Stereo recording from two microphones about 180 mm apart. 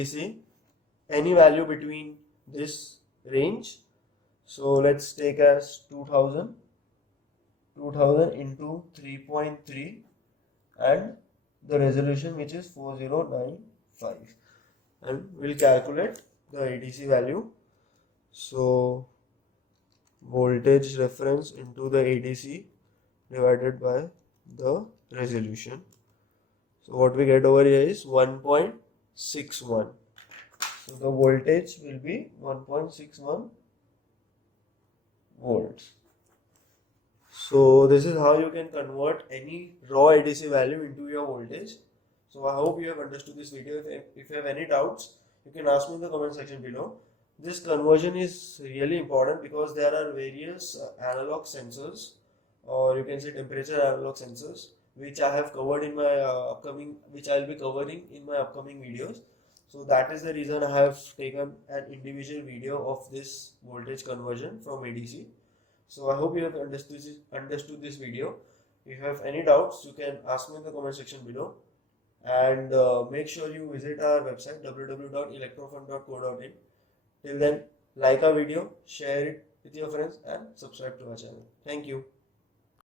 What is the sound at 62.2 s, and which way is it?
A man's voice, 40° left (ahead or behind).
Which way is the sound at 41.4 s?
30° left (ahead or behind).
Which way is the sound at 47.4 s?
30° left (ahead or behind).